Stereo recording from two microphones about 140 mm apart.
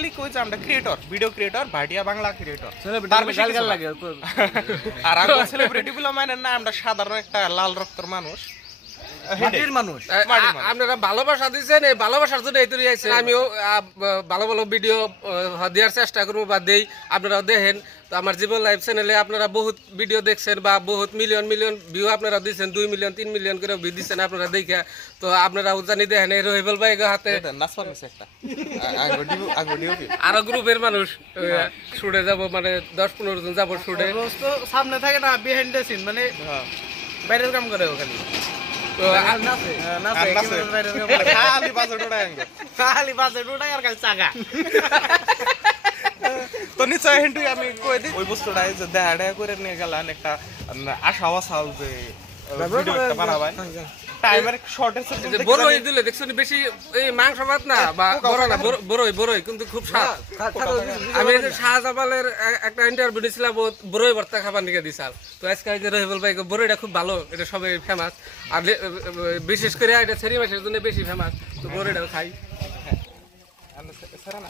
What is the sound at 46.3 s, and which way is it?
Speech, 10° left (ahead or behind).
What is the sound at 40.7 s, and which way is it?
A man's voice, 10° right (ahead or behind).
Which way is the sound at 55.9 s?
20° right (ahead or behind).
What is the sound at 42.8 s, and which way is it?
A man's voice, 15° right (ahead or behind).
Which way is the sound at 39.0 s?
20° right (ahead or behind).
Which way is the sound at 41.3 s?
10° left (ahead or behind).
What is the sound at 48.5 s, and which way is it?
Speech, 10° left (ahead or behind).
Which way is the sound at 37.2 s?
10° right (ahead or behind).